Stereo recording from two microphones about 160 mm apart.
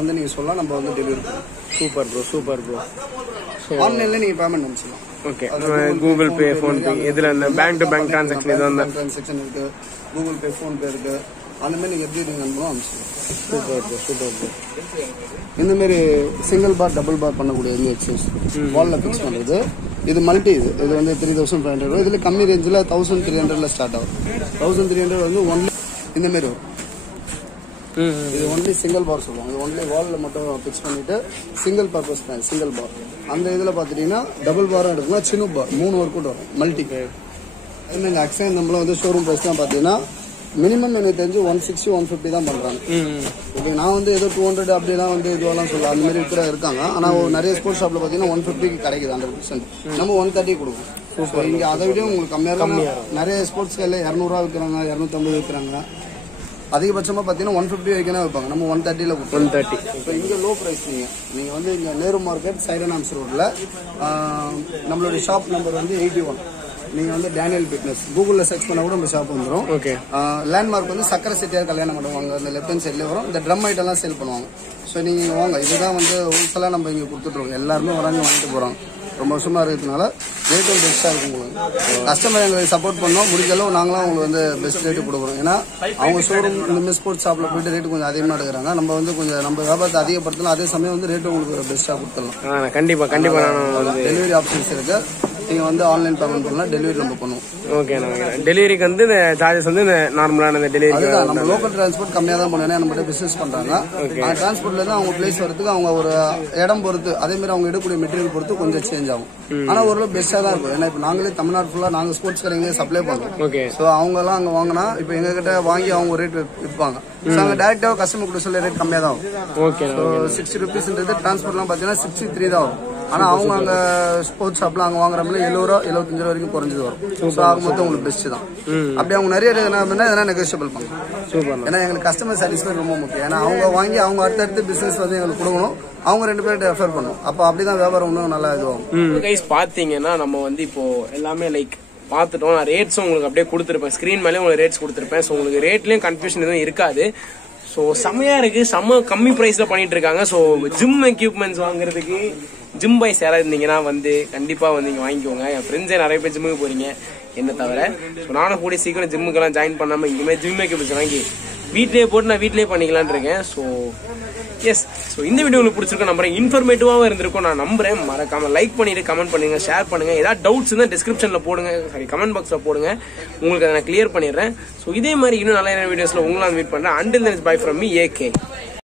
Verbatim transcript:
வந்து நீங்க சொல்லலாம், நம்ம வந்து டெலிவரி பண்ணுவோம். Super bro, super bro. ஆன்லைன்ல நீங்க payment அனுப்பிச்சலாம். Okay, Google Pay, phone பே, இதுல பேங்க் டு பேங்க் டிரான்சாக்ஷன் இது வந்து டிரான்சாக்ஷன் இருக்கு, கூகுள் பே, ஃபோன் பே இருக்கு. அந்த மாதிரி நீங்க எப்படி நீங்க அனுப்பணும் அனுப்பிச்சலாம். Super bro, super bro. இந்த மாதிரி சிங்கிள் பார் டபுள் பார் பண்ணக்கூடிய இந்த எக்ஸஸ் வால்ல ஃபிக்ஸ் பண்றது. இது மல்டி, இது இது வந்து த்ரீ தௌசண்ட் ஃபைவ் ஹண்ட்ரட். இதுல கம்மி ரேஞ்சில் தௌசண்ட் த்ரீ ஹண்ட்ரட்ல ஸ்டார்ட் ஆகும். தௌசண்ட் த்ரீ ஹண்ட்ரட் வந்து ஒன்லி இந்த மாதிரி வரும். இது ஒன்லி சிங்கிள் பார் சொல்லுவாங்க. இது ஒன்லி வால்ல மட்டும் ஃபிக்ஸ் பண்ணிட்டு சிங்கிள் பர்பஸ் தான் சிங்கிள் பார். அந்த இதுல பாத்துட்டீங்கன்னா டபுள் பாரும் எடுக்கலாம், சின்ன பார் மூணு ஒர்க் அவுட் வரும் மல்டி. இந்த அக்ஸன் நம்மள வந்து ஷோரூம் பிரைஸ் தான் பாத்தீங்கன்னா மினிமம் எனக்கு தெரிஞ்சு ஒன் சிக்ஸ்டி ஒன் பிப்டி தான் பண்றாங்க. ஓகே, நான் வந்து ஏதோ டூ ஹண்ட்ரட் அப்படிலாம் வந்து இதுவெல்லாம் சொல்லலாம், அந்த மாதிரி கூட இருக்காங்க. ஆனா நிறைய ஸ்போர்ட்ஸ் ஷாப்ல பாத்தீங்கன்னா ஒன் பிப்டிக்கு கிடைக்குது ஹண்ட்ரட் பர்சன்ட். நம்ம ஒன் தேர்ட்டி கொடுக்கும். இங்க அதை விட உங்களுக்கு கம்மியா இருக்கும். நிறைய ஸ்போர்ட்ஸ் கையில இரநூறுவா விற்கிறாங்க, இரநூத்தி ஐம்பது விற்கிறாங்க. அதிகபட்சமா பாத்தீங்கன்னா ஒன் பிப்டி வரைக்கும் வைப்பாங்க. நம்ம ஒன் தேர்ட்டில ஒன் தேர்ட்டி. இப்போ இங்க லோ பிரைஸ். நீங்க நீங்க வந்து இங்க நேரு மார்க்கெட் சைரனாம்ஸ் ரோட்ல நம்மளுடைய ஷாப் நம்பர் வந்து எயிட்டி ஒன். நீங்க வந்து டேனியல் ஃபிட்னஸ் கூகுள்ல சர்ச் பண்ணா கூட நம்ம ஷாப் வந்துடும். ஓகே, லேண்ட்மார்க் வந்து சக்கரை செட்டியார் கல்யாணம் பண்ணுவாங்க. அந்த லெஃப்ட் ஹேண்ட் சைட்ல வரும். இந்த ட்ரம் ஐட்டம் எல்லாம் சேல் பண்ணுவாங்க. ஸோ நீங்க வாங்க, இதுதான் வந்து ஹோல்சேலா நம்ம இங்க கொடுத்துட்டு எல்லாருமே வராங்க, வாங்கிட்டு போறாங்க. ரொம்ப வருஷமா இருக்கிறதுனால ரேட்டும் பெஸ்டா இருக்கும். உங்களுக்கு கஸ்டமர் எங்களுக்கு சப்போர்ட் பண்ணோம், முடிஞ்ச அளவு நாங்களும் உங்களுக்கு வந்து பெஸ்ட் ரேட்டு கொடுக்குறோம். ஏன்னா அவங்க ஷோரூம் இந்த மாதிரி ஸ்போர்ட்ஸ் ஷாப்ல போயிட்டு ரேட்டு கொஞ்சம் அதிகமா எடுக்கிறாங்க. நம்ம வந்து கொஞ்சம் நம்ம வியாபாரத்தை அதிகப்படுத்தலாம், அதே சமயம் வந்து ரேட்டு உங்களுக்கு பெஸ்டா கொடுத்துடலாம். கண்டிப்பா கண்டிப்பா டெலிவரி ஆப்ஷன்ஸ் இருக்கு. நீங்க வந்து ஆன்லைன் பேமெண்ட் பண்ணலாம், டெலிவரி நம்ம பண்ணுவோம். ஓகே, டெலிவரிக்கு வந்து சார்ஜஸ் வந்து நார்மலான டெலிவரி அதுதான். நம்ம லோக்கல் டிரான்ஸ்போர்ட் கம்மியா தான் பண்ணுவோம், நம்ம பிசினஸ் பண்றாங்க. டிரான்ஸ்போர்ட்ல இருந்து அவங்க பிளேஸ் வரதுக்கு அவங்க ஒரு இடம் பொறுத்து, அதே மாதிரி அவங்க எடுக்கக்கூடிய மெட்டீரியல் பொறுத்து கொஞ்சம் சேஞ்ச் ஆகும். ஆனா ஓரளவு பெஸ்டா தான் இருக்கும். ஏன்னா இப்ப நாங்களே தமிழ்நாடு ஃபுல்லா நாங்க ஸ்போர்ட்ஸ் கடைங்களே சப்ளை பண்றோம். ஓகே, சோ அவங்க எல்லாம் அங்க வாங்கினா இப்ப எங்க கிட்ட வாங்கி அவங்க ரேட் விற்பாங்க. நாங்க டைரக்டா கஸ்டமர் கூட சொல்ல ரேட் கம்மியா தான் வரும். ஓகே, சிக்ஸ்டி ருபீஸ்ன்றது டிரான்ஸ்போர்ட் எல்லாம் பாத்தீங்கன்னா சிக்ஸ்டி த்ரீ தான் வரும். ஆனா அவங்க அங்க ஸ்போர்ட்ஸ் ஷாப்ல அங்க வாங்குறப்பல எழுபது ரூபா எழுபத்தஞ்சு ரூபா வரைக்கும் குறைஞ்சது வரும். சோ ஆக மொத்தம் உங்களுக்கு பெஸ்ட் தான். அப்படி அவங்க நிறைய எதனா நெகோசியபிள் பண்ணலாம். சூப்பர். ஏன்னா எங்களுக்கு கஸ்டமர் சாட்டிஸ்ஃபை ரொம்ப முக்கியம். ஏன்னா அவங்க வாங்கி அவங்க அடுத்தடுத்து பிசினஸ் வந்து எங்களுக்கு கொடுக்கணும், அவங்க ரெண்டு பேரும் ரெஃபர் பண்ணும். அப்ப அப்படிதான் வியாபாரம் இன்னும் நல்லா இதுவாகும். கைஸ் பாத்தீங்கன்னா நம்ம வந்து இப்போ எல்லாமே லைக் பாத்துட்டோம். நான் ரேட்ஸ் உங்களுக்கு அப்படியே கொடுத்துருப்பேன், ஸ்கிரீன் மேலே உங்களுக்கு ரேட்ஸ் கொடுத்துருப்பேன். ஸோ உங்களுக்கு ரேட்லயும் கன்ஃபியூஷன் எதுவும் இருக்காது. ஸோ செம்மையா இருக்கு, செம்ம கம்மி பிரைஸ்ல பண்ணிட்டு இருக்காங்க. ஸோ ஜிம் எக்யூப்மெண்ட்ஸ் வாங்குறதுக்கு ஜிம் பாய்ஸ் யாராவது இருந்தீங்கன்னா வந்து கண்டிப்பா வந்து நீங்க வாங்கிக்கோங்க. என் ஃப்ரெண்ட்ஸே நிறைய பேர் ஜிம்முக்கு போறீங்க என்ன தவிர. ஸோ நானும் கூட சீக்கிரம் ஜிம்முக்கெல்லாம் ஜாயின் பண்ணாம இனிமேல் ஜிம் எக்யூப்மெண்ட்ஸ் வாங்கி வீட்லயே போட்டு நான் வீட்லயே பண்ணிக்கலான் இருக்கேன். ஸோ எஸ், ஸோ இந்த வீடியோ உங்களுக்கு பிடிச்சிருக்கோம் நம்புறேன், இன்ஃபர்மேட்டிவாகவும் இருந்திருக்கும் நான் நம்புறேன். மறக்காம லைக் பண்ணிட்டு கமெண்ட் பண்ணுங்க, ஷேர் பண்ணுங்க. ஏதாவது டவுட்ஸ் இருந்தால் டிஸ்கிரிப்ஷன்ல போடுங்க, சாரி கமெண்ட் பாக்ஸ்ல போடுங்க, உங்களுக்கு அதை நான் கிளியர் பண்ணிடுறேன். ஸோ இதே மாதிரி இன்னும் நல்ல வீடியோஸ்ல உங்களை மீட் பண்றேன். Until then is by from me AK.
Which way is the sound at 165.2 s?
Centre (ahead or behind).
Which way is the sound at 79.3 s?
10° left (ahead or behind).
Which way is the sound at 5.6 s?
15° right (ahead or behind).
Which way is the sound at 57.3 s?
30° right (ahead or behind).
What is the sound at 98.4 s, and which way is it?
Speech, 10° right (ahead or behind).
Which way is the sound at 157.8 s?
Centre (ahead or behind).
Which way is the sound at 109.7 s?
15° right (ahead or behind).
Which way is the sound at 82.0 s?
Centre (ahead or behind).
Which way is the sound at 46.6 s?
25° left (ahead or behind).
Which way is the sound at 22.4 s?
35° left (ahead or behind).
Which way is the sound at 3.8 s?
65° right (ahead or behind).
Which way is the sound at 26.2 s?
55° left (ahead or behind).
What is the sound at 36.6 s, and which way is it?
Speech, 40° left (ahead or behind).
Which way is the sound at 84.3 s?
30° right (ahead or behind).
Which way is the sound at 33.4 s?
30° left (ahead or behind).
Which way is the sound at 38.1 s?
55° left (ahead or behind).